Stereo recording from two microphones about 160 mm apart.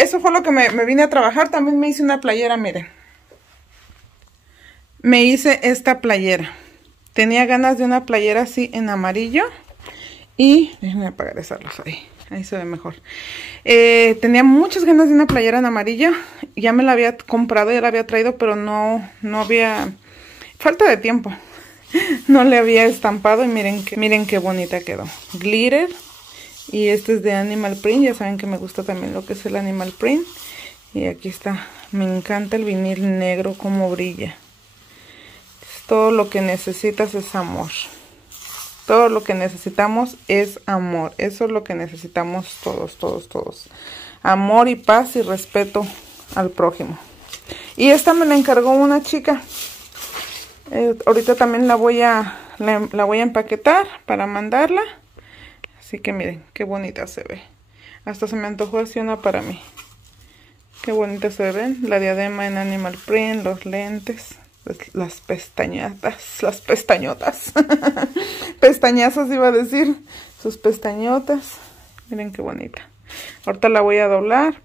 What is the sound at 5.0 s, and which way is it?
Speech, 5° right (ahead or behind).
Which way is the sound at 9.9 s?
35° right (ahead or behind).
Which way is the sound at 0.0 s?
10° left (ahead or behind).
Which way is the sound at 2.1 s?
Centre (ahead or behind).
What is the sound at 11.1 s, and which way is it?
Speech, 15° right (ahead or behind).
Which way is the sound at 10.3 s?
45° right (ahead or behind).